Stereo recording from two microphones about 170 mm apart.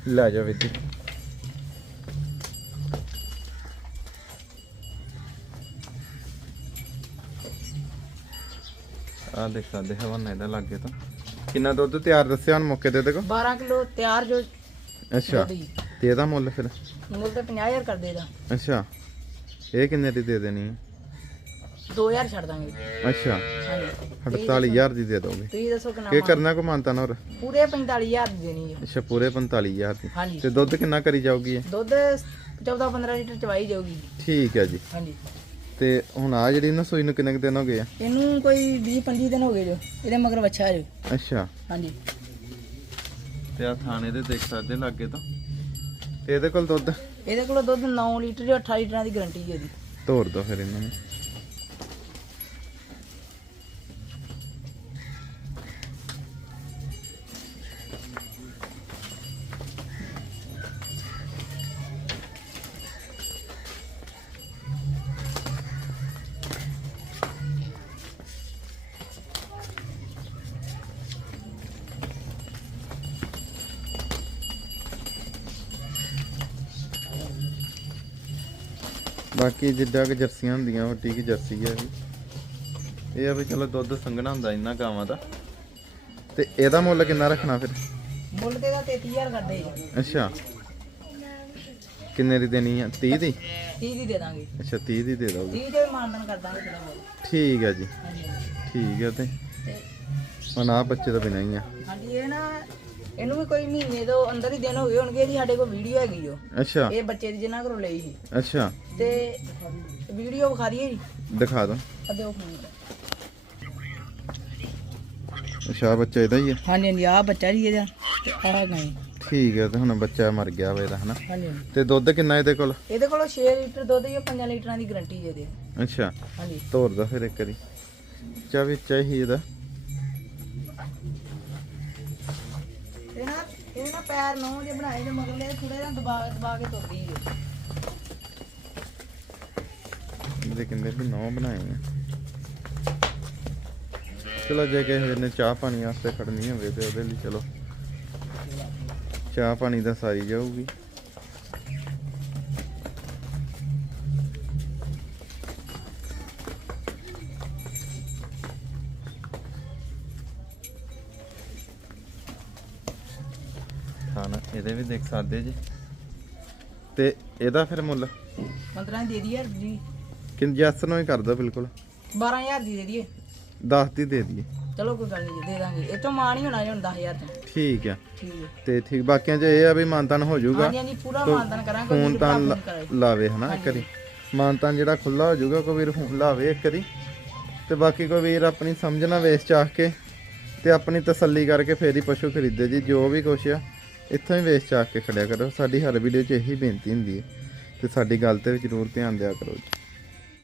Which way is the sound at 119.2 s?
15° right (ahead or behind).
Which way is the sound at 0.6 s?
75° right (ahead or behind).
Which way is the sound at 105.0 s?
5° right (ahead or behind).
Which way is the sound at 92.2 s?
20° right (ahead or behind).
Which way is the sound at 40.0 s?
65° right (ahead or behind).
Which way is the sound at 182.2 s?
15° right (ahead or behind).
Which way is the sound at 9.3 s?
Centre (ahead or behind).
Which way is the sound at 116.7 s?
65° right (ahead or behind).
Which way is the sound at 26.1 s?
15° right (ahead or behind).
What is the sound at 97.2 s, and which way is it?
Speech, 20° right (ahead or behind).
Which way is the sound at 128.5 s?
20° right (ahead or behind).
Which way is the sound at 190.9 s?
15° right (ahead or behind).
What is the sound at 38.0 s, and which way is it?
Speech, 90° right.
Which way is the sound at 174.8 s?
Centre (ahead or behind).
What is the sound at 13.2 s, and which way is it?
Speech, centre (ahead or behind).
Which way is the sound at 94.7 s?
15° right (ahead or behind).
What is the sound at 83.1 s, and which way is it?
Speech, 15° right (ahead or behind).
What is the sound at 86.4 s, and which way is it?
Speech, 20° right (ahead or behind).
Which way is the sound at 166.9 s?
15° right (ahead or behind).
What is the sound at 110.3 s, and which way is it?
Speech, 5° right (ahead or behind).